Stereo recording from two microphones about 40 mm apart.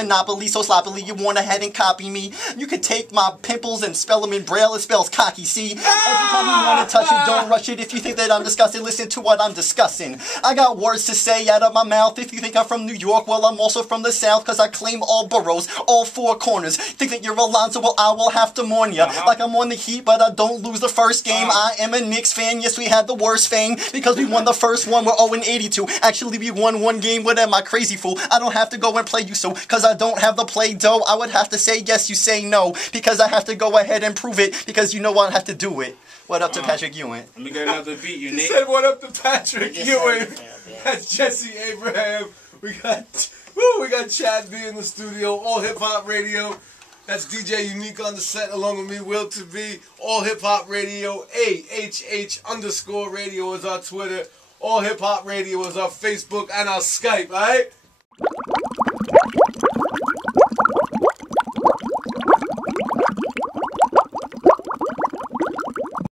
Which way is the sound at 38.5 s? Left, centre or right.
Left.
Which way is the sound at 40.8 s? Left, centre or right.
Left.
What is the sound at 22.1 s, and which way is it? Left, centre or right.
Speech, centre.